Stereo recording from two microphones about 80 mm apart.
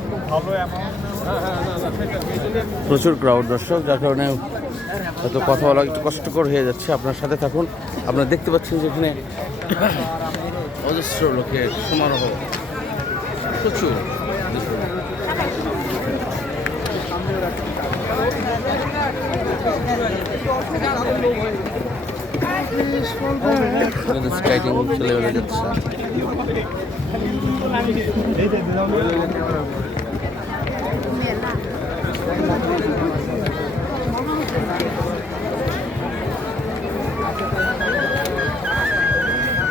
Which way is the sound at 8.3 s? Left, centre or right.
Left.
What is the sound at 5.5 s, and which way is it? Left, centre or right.
Speech, right.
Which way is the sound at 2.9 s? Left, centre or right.
Right.